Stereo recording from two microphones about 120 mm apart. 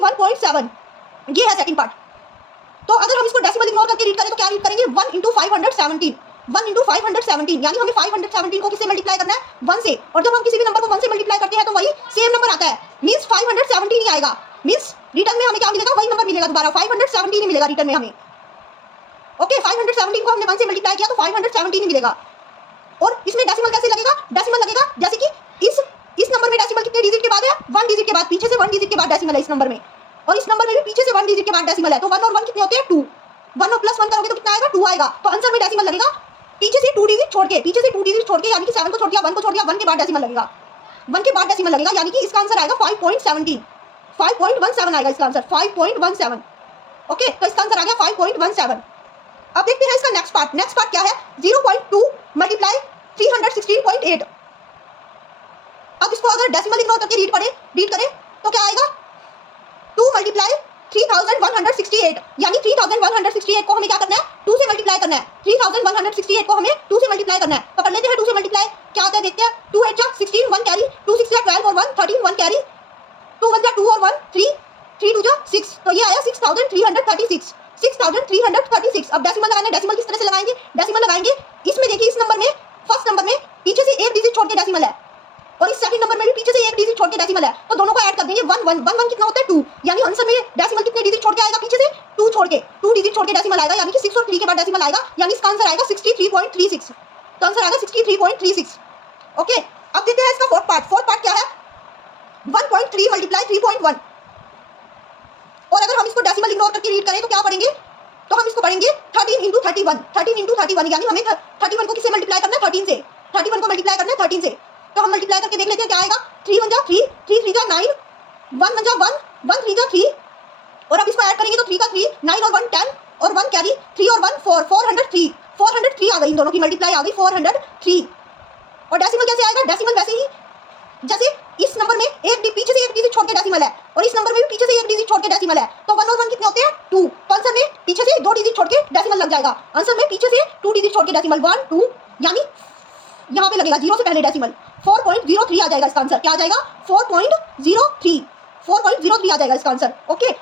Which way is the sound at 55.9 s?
35° right (ahead or behind).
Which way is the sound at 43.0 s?
35° right (ahead or behind).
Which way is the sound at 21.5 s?
35° right (ahead or behind).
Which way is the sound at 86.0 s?
40° right (ahead or behind).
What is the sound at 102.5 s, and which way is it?
A woman's voice, 35° right (ahead or behind).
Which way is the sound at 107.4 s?
35° right (ahead or behind).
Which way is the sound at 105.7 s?
35° right (ahead or behind).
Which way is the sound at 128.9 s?
35° right (ahead or behind).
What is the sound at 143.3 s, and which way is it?
A woman's voice, 40° right (ahead or behind).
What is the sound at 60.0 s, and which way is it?
Speech, 35° right (ahead or behind).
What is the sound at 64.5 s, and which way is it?
A woman's voice, 40° right (ahead or behind).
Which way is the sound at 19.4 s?
35° right (ahead or behind).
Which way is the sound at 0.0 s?
40° right (ahead or behind).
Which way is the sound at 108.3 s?
35° right (ahead or behind).